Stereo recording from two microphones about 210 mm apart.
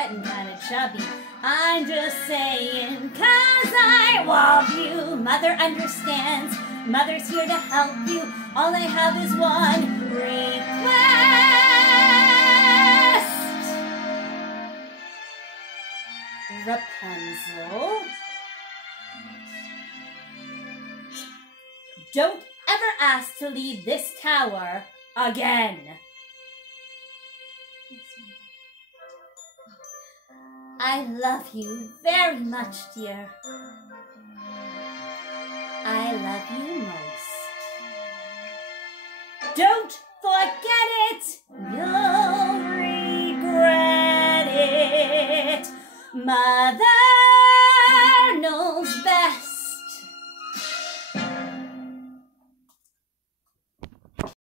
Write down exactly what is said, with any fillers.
getting kinda chubby. I'm just saying, cause I love you. Mother understands, mother's here to help you. All I have is one request. Rapunzel, don't ever ask to leave this tower again. I love you very much, dear. I love you most. Don't forget it. You'll regret it. Mother knows best.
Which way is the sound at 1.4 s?
10° left (ahead or behind).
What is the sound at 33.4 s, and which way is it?
Music, 55° left (ahead or behind).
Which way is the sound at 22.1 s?
10° left (ahead or behind).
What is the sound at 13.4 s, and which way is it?
Music, 60° left (ahead or behind).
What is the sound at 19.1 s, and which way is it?
Music, 60° left (ahead or behind).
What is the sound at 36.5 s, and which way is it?
Music, 60° left (ahead or behind).